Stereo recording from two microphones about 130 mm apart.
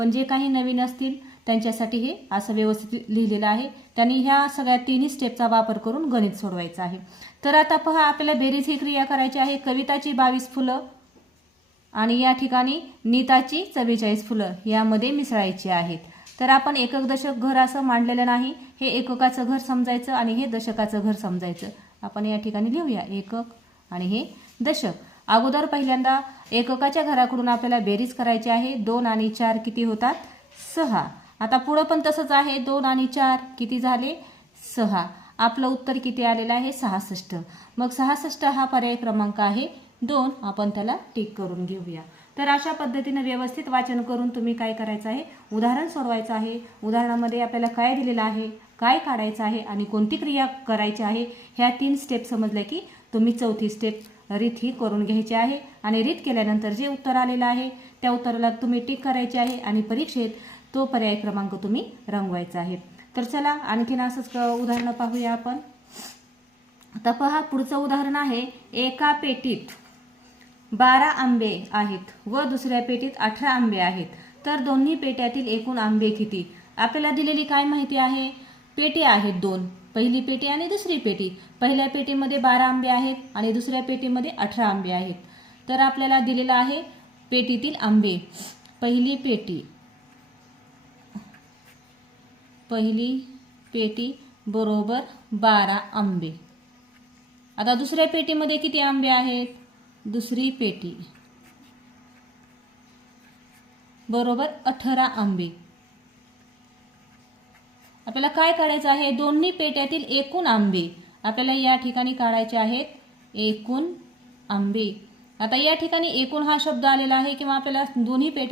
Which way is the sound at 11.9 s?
25° right (ahead or behind).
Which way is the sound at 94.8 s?
40° right (ahead or behind).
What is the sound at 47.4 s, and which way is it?
A woman's voice, 20° right (ahead or behind).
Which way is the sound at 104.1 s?
45° right (ahead or behind).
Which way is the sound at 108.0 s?
40° right (ahead or behind).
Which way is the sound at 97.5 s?
40° right (ahead or behind).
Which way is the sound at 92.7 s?
40° right (ahead or behind).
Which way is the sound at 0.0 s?
30° right (ahead or behind).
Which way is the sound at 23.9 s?
25° right (ahead or behind).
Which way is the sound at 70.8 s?
20° right (ahead or behind).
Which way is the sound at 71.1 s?
20° right (ahead or behind).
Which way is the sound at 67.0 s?
15° right (ahead or behind).